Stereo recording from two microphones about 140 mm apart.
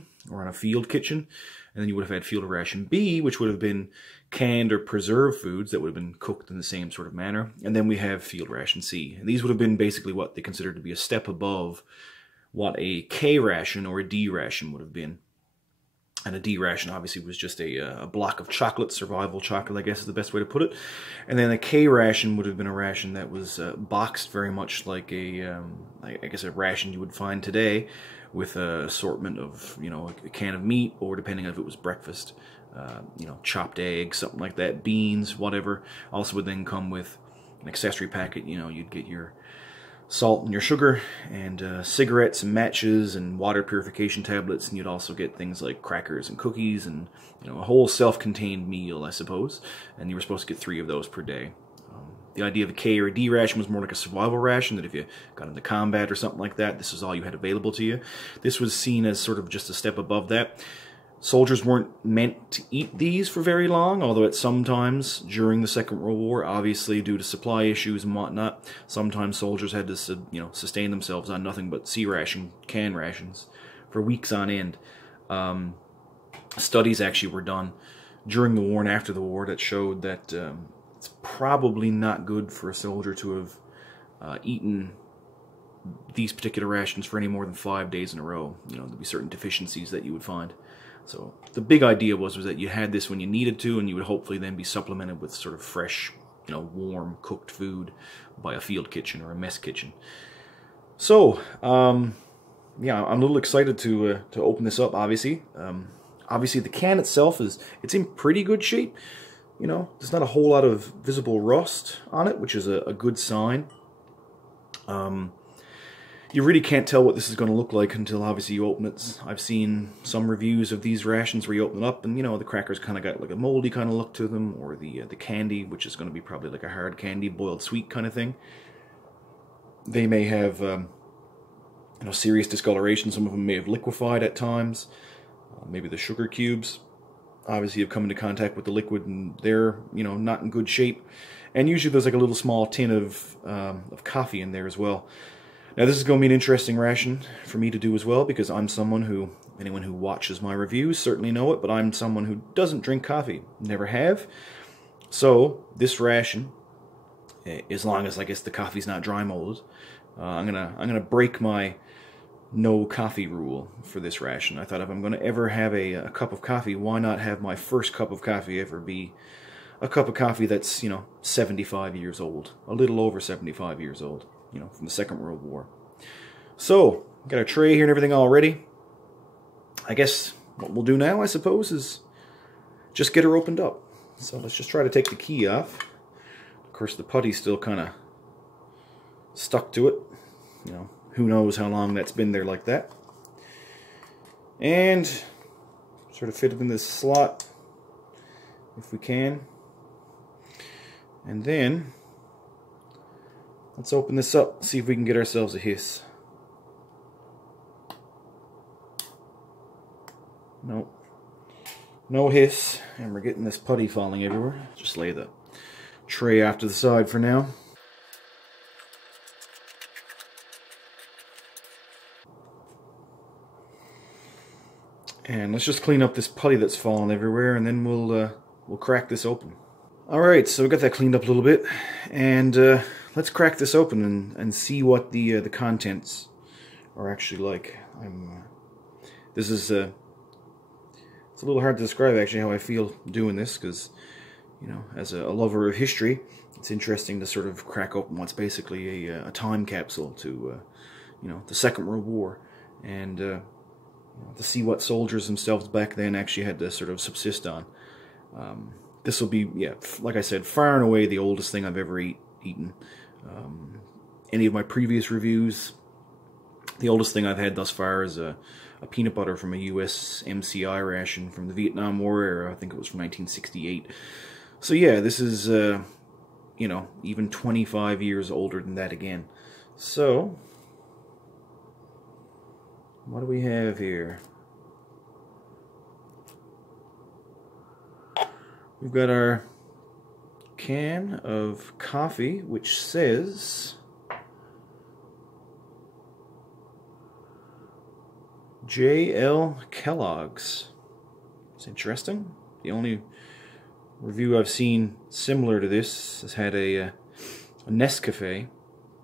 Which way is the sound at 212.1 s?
15° left (ahead or behind).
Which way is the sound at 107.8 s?
Centre (ahead or behind).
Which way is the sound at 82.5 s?
25° right (ahead or behind).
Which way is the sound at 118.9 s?
5° right (ahead or behind).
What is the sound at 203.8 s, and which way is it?
Speech, 20° left (ahead or behind).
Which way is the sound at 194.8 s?
20° left (ahead or behind).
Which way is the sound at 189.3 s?
Centre (ahead or behind).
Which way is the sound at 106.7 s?
25° right (ahead or behind).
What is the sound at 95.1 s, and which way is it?
Speech, centre (ahead or behind).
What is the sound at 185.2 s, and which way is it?
Dishes, 20° left (ahead or behind).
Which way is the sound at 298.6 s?
20° left (ahead or behind).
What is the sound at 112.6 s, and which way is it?
Speech, 5° left (ahead or behind).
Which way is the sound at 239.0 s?
5° right (ahead or behind).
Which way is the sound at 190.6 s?
15° left (ahead or behind).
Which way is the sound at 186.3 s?
10° left (ahead or behind).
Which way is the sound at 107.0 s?
35° right (ahead or behind).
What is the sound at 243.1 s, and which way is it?
Speech, 5° right (ahead or behind).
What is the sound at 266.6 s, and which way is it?
Speech, 5° right (ahead or behind).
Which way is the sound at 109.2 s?
25° left (ahead or behind).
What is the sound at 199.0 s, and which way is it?
Speech, 25° left (ahead or behind).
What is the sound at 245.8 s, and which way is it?
Speech, 15° left (ahead or behind).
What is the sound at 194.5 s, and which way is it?
Speech, centre (ahead or behind).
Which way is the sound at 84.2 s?
Centre (ahead or behind).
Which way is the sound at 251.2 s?
5° right (ahead or behind).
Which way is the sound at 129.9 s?
5° right (ahead or behind).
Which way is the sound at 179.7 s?
5° left (ahead or behind).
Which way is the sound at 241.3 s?
10° left (ahead or behind).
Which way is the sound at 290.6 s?
5° left (ahead or behind).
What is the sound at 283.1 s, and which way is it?
Speech, 20° left (ahead or behind).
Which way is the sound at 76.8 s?
Centre (ahead or behind).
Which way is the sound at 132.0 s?
5° right (ahead or behind).